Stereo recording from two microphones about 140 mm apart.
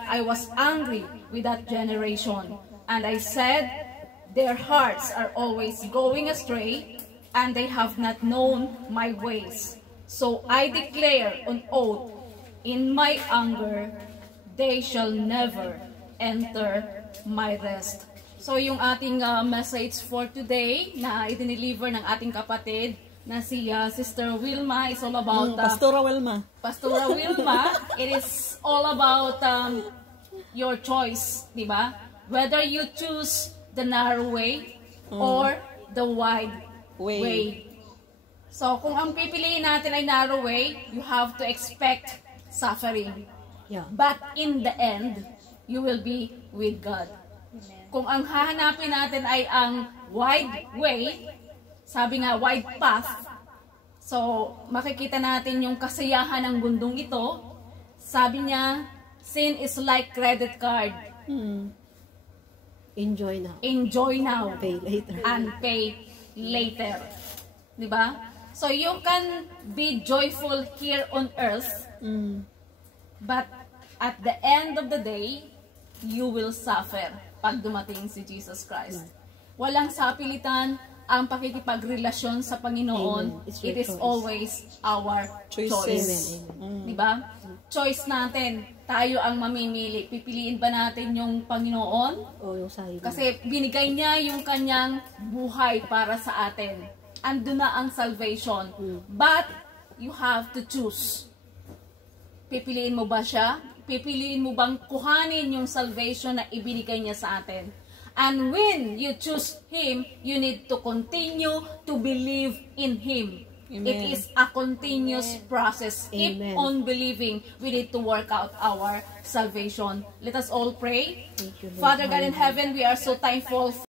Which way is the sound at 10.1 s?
20° right (ahead or behind).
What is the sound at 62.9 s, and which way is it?
A woman's voice, 50° right (ahead or behind).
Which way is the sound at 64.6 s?
50° right (ahead or behind).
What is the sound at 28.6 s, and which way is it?
A woman's voice, 25° right (ahead or behind).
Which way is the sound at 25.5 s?
45° right (ahead or behind).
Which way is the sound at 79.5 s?
25° right (ahead or behind).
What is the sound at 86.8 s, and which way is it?
A woman's voice, 25° right (ahead or behind).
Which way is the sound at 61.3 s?
45° right (ahead or behind).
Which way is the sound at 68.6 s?
20° right (ahead or behind).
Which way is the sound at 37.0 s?
45° right (ahead or behind).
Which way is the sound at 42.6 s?
25° right (ahead or behind).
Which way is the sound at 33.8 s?
20° right (ahead or behind).